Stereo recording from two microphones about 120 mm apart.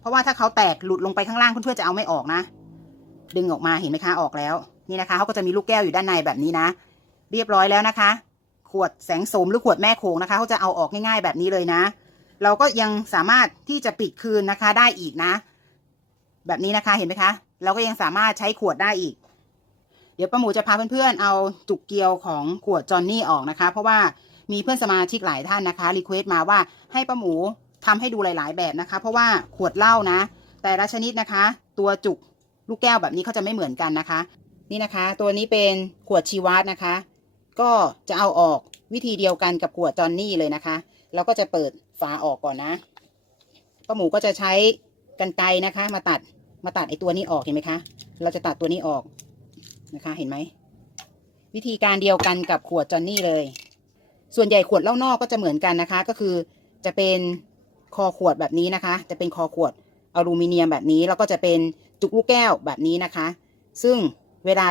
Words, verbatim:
เพราะว่าถ้าเขาแตกหลุดลงไปข้างล่างเพื่อนๆจะเอาไม่ออกนะดึงออกมาเห็นไหมคะออกแล้วนี่นะคะเขาก็จะมีลูกแก้วอยู่ด้านในแบบนี้นะเรียบร้อยแล้วนะคะขวดแสงโสมหรือขวดแม่โขงนะคะเขาจะเอาออกง่ายๆแบบนี้เลยนะเราก็ยังสามารถที่จะปิดคืนนะคะได้อีกนะแบบนี้นะคะเห็นไหมคะเราก็ยังสามารถใช้ขวดได้อีกเดี๋ยวป้าหมูจะพาเพื่อนๆเอาจุกเกลียวของขวดจอนนี่ออกนะคะเพราะว่ามีเพื่อนสมาชิกหลายท่านนะคะรีเควสต์มาว่าให้ป้าหมูทำให้ดูหลายๆแบบนะคะเพราะว่าขวดเหล้านะแต่ละชนิดนะคะตัวจุกลูกแก้วแบบนี้เขาจะไม่เหมือนกันนะคะนี่นะคะตัวนี้เป็นขวดชีวัตนะคะก็จะเอาออกวิธีเดียวกันกับขวดจอนนี่เลยนะคะเราก็จะเปิดฝาออกก่อนนะป้าหมูก็จะใช้กรรไกรนะคะมาตัดมาตัดไอตัวนี้ออกเห็นไหมคะเราจะตัดตัวนี้ออกนะคะเห็นไหมวิธีการเดียวกันกับขวดจอนนี่เลยส่วนใหญ่ขวดเหล้านอกก็จะเหมือนกันนะคะก็คือจะเป็นคอขวดแบบนี้นะคะจะเป็นคอขวดอลูมิเนียมแบบนี้แล้วก็จะเป็นจุกลูกแก้วแบบนี้นะคะซึ่งเวลา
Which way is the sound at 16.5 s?
25° left (ahead or behind).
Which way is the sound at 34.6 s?
50° left (ahead or behind).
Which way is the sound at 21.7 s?
35° left (ahead or behind).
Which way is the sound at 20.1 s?
35° left (ahead or behind).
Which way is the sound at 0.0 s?
30° left (ahead or behind).